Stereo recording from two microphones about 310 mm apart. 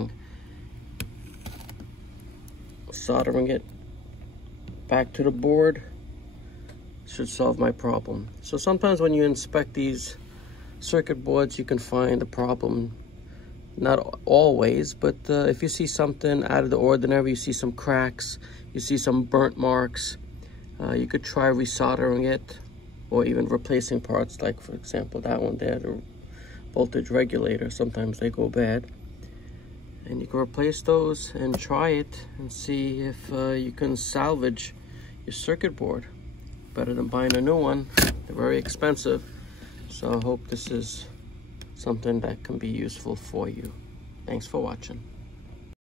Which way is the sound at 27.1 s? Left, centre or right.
Left.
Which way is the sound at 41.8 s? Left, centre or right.
Centre.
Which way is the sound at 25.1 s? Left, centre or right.
Left.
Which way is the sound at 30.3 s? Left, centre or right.
Centre.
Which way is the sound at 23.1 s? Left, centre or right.
Centre.